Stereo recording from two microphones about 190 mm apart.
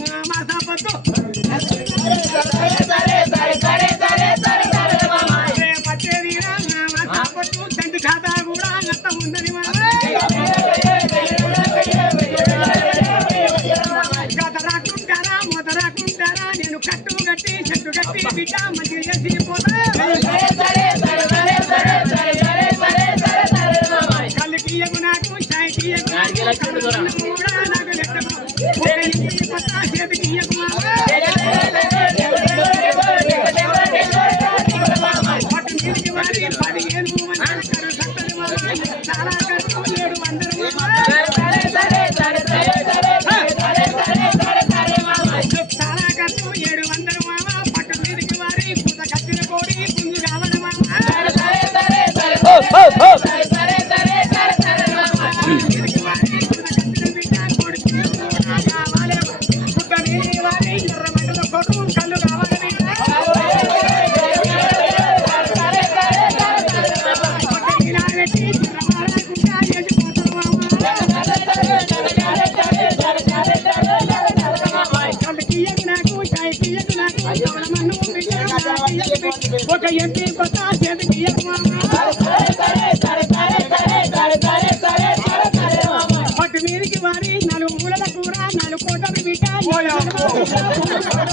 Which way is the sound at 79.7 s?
5° right (ahead or behind).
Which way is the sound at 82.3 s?
25° left (ahead or behind).